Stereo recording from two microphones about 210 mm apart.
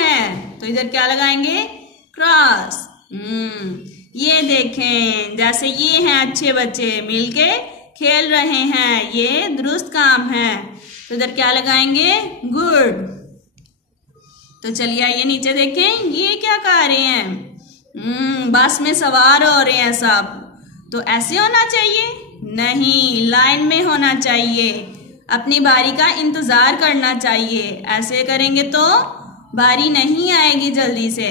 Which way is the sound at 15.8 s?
55° left (ahead or behind).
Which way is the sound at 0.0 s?
55° left (ahead or behind).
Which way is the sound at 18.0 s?
55° left (ahead or behind).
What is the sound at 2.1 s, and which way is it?
Speech, 55° left (ahead or behind).